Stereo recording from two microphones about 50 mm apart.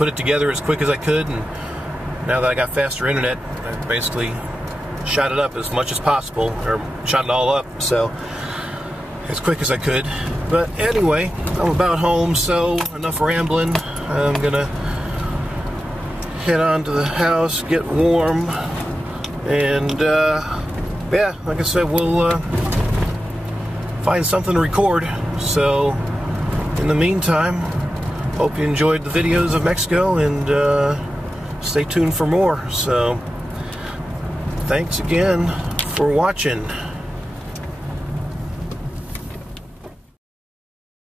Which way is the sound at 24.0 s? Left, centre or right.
Right.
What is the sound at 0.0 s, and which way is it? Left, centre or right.
Speech, right.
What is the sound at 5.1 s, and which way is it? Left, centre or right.
Speech, centre.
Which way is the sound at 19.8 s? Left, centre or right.
Centre.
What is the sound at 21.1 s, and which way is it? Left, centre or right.
Speech, centre.